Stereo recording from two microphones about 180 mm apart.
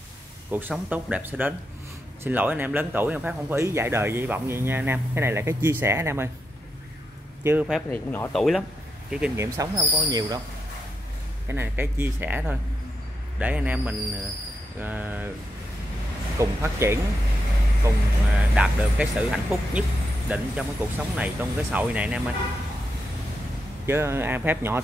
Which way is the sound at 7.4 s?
5° right (ahead or behind).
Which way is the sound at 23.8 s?
15° right (ahead or behind).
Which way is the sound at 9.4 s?
20° right (ahead or behind).